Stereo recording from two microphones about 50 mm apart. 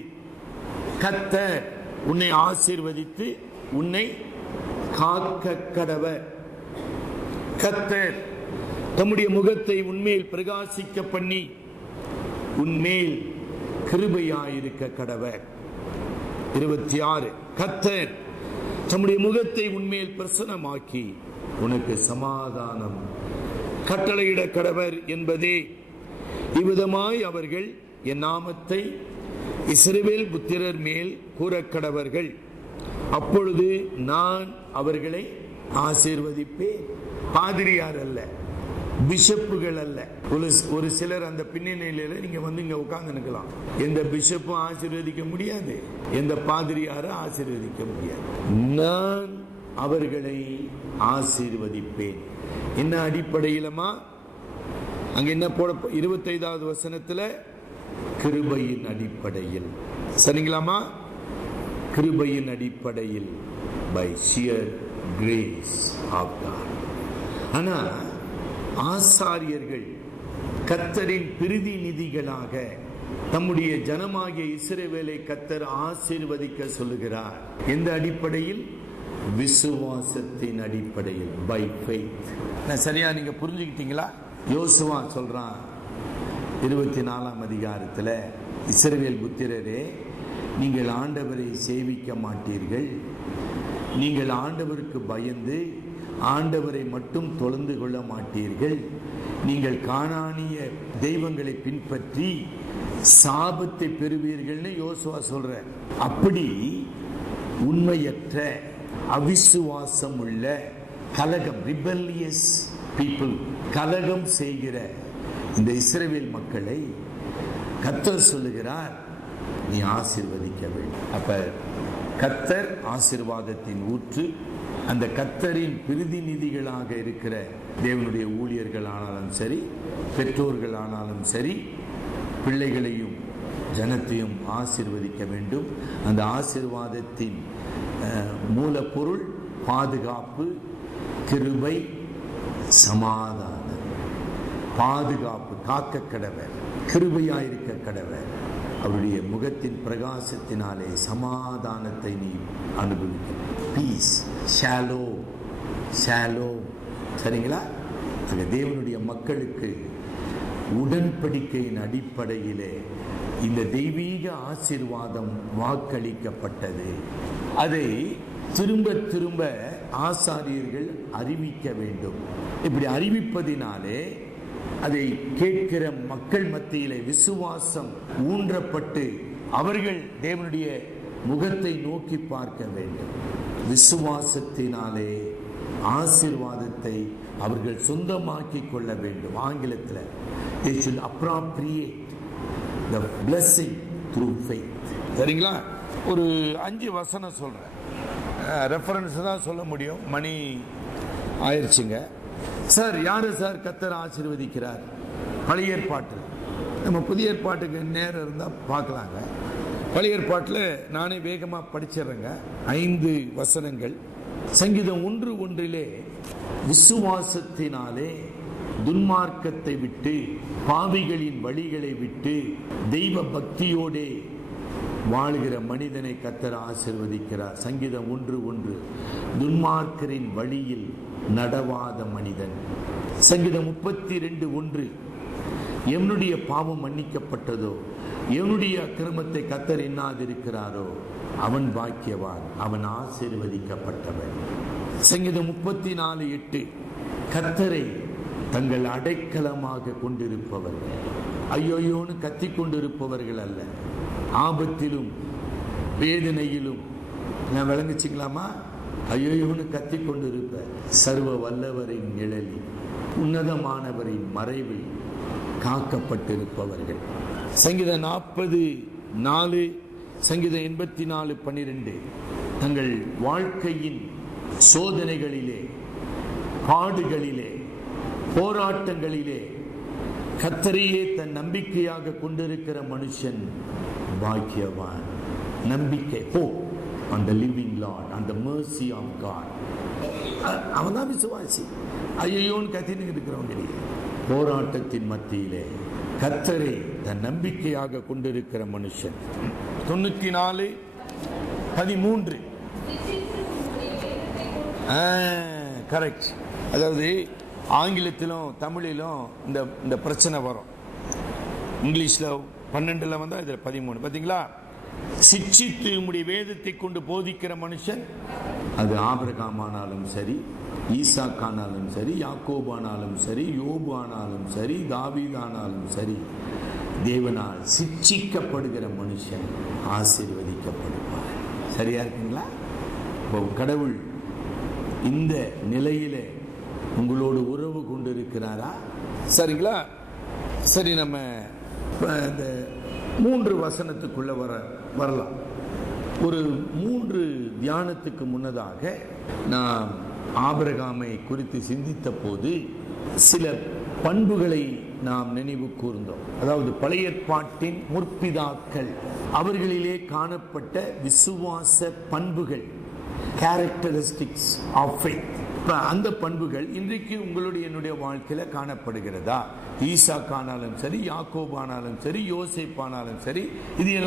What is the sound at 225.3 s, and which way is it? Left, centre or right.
A man's voice, left.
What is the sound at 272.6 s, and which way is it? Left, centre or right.
A man's voice, left.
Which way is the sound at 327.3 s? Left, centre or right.
Left.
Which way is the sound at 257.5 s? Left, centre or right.
Left.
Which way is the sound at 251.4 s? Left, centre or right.
Left.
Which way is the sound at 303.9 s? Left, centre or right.
Centre.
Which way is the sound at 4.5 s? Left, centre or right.
Centre.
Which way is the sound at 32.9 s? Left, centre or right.
Left.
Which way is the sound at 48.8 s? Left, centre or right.
Left.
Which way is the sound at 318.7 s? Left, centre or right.
Left.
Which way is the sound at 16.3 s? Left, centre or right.
Left.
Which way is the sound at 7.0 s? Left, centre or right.
Left.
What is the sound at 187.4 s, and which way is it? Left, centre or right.
A man's voice, left.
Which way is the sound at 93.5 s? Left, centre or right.
Left.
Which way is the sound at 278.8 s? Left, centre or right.
Left.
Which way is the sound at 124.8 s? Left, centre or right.
Left.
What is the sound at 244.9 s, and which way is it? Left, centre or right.
A man's voice, left.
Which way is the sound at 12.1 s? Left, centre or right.
Left.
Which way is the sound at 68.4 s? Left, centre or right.
Centre.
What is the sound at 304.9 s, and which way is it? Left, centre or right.
A man's voice, left.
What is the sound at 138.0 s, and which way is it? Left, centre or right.
A man's voice, left.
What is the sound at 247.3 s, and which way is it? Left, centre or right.
A man's voice, left.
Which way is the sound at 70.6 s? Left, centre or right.
Left.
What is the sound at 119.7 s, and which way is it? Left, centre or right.
A man's voice, left.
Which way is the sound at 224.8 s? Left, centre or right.
Centre.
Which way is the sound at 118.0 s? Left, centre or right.
Left.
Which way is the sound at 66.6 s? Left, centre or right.
Centre.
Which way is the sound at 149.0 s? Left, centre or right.
Left.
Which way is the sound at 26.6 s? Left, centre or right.
Left.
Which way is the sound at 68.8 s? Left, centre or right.
Left.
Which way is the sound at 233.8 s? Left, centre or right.
Left.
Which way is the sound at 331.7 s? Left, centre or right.
Left.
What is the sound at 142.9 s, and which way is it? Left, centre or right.
A man's voice, left.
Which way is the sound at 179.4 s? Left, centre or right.
Centre.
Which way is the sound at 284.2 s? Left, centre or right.
Left.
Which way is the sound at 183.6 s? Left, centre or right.
Left.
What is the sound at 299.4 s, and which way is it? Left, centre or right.
A man's voice, left.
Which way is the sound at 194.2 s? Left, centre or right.
Left.